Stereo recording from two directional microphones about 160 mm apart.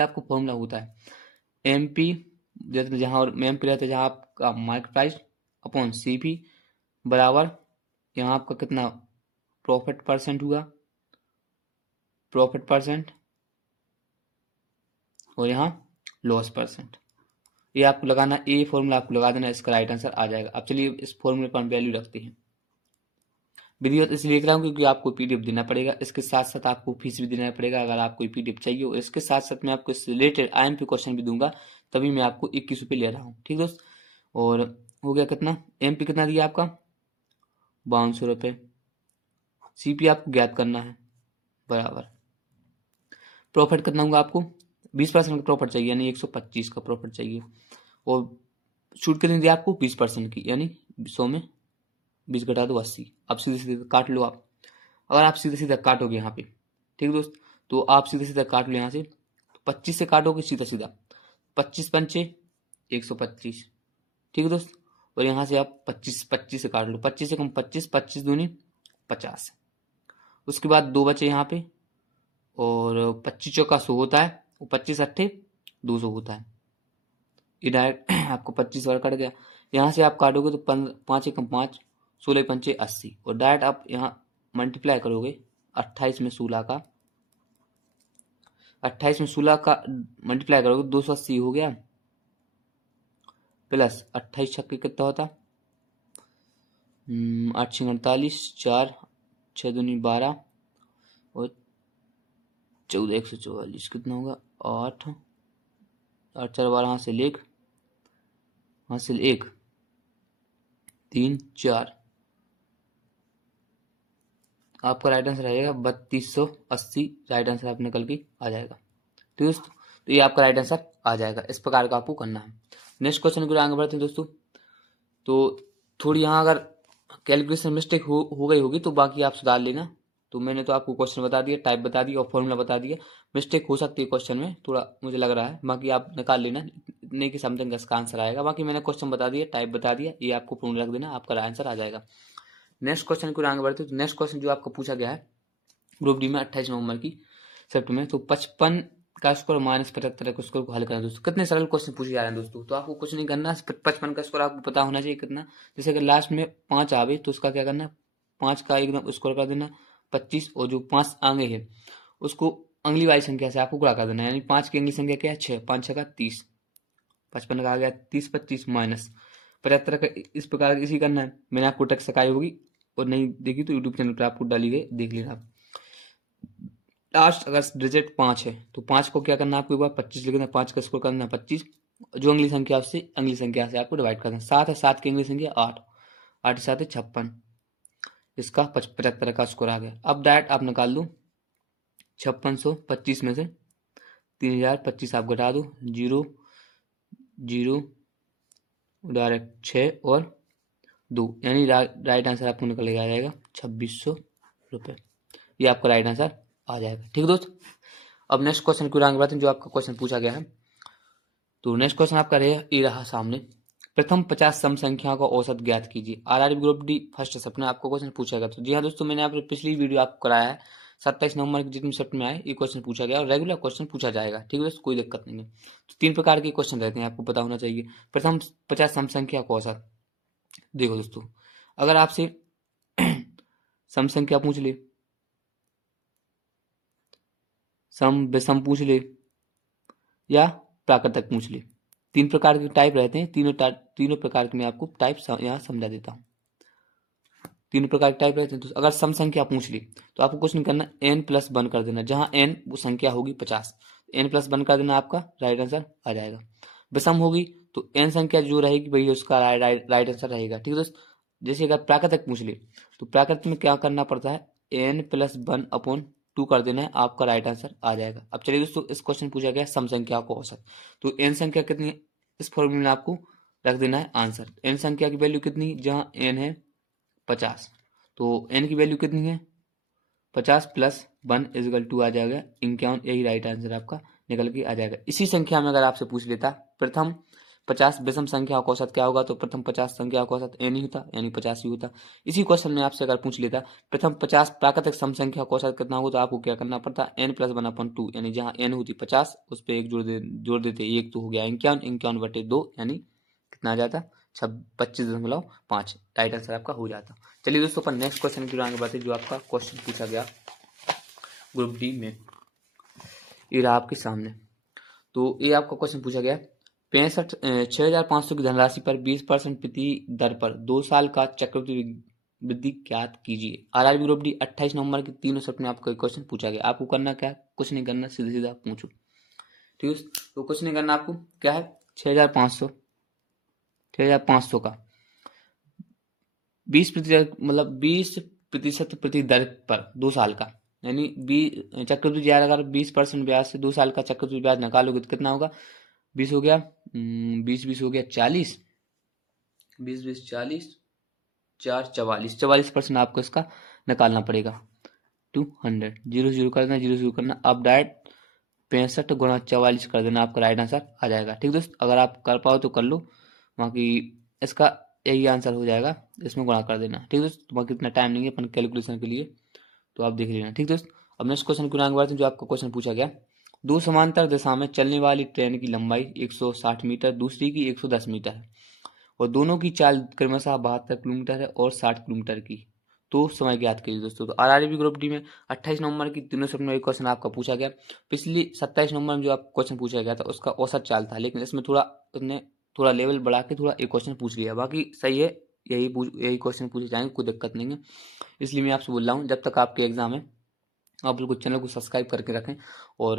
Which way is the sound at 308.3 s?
15° right (ahead or behind).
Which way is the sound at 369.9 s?
50° right (ahead or behind).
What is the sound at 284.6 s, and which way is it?
Speech, 50° right (ahead or behind).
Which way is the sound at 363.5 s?
60° right (ahead or behind).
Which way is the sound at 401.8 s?
30° right (ahead or behind).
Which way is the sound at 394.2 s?
25° right (ahead or behind).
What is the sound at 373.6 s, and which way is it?
Speech, 55° right (ahead or behind).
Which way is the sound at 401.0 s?
45° right (ahead or behind).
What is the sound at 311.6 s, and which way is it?
Speech, 10° right (ahead or behind).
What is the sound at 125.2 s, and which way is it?
Speech, 40° right (ahead or behind).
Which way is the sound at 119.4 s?
50° right (ahead or behind).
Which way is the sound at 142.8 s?
15° right (ahead or behind).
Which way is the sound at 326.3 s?
40° right (ahead or behind).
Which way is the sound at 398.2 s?
45° right (ahead or behind).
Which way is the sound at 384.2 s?
15° right (ahead or behind).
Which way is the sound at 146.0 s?
40° right (ahead or behind).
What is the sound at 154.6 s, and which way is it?
Speech, 35° right (ahead or behind).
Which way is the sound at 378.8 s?
50° right (ahead or behind).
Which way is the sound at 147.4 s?
45° right (ahead or behind).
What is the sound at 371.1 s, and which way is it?
Speech, 35° right (ahead or behind).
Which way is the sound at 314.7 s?
30° right (ahead or behind).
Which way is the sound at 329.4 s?
65° right (ahead or behind).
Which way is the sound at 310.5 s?
35° right (ahead or behind).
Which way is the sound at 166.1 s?
50° right (ahead or behind).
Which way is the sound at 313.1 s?
15° right (ahead or behind).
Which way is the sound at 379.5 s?
50° right (ahead or behind).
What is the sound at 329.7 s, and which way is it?
Speech, 40° right (ahead or behind).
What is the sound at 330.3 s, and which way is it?
Speech, 30° right (ahead or behind).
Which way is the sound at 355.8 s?
65° right (ahead or behind).